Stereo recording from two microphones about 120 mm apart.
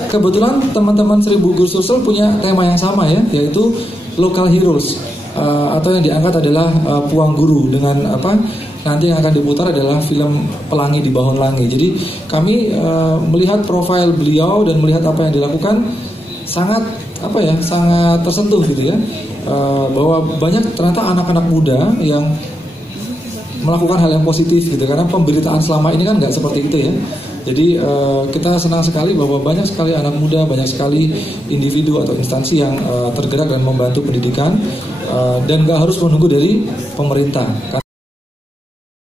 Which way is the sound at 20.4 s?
50° left (ahead or behind).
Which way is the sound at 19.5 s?
50° left (ahead or behind).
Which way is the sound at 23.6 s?
50° left (ahead or behind).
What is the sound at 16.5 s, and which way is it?
A man's voice, 55° left (ahead or behind).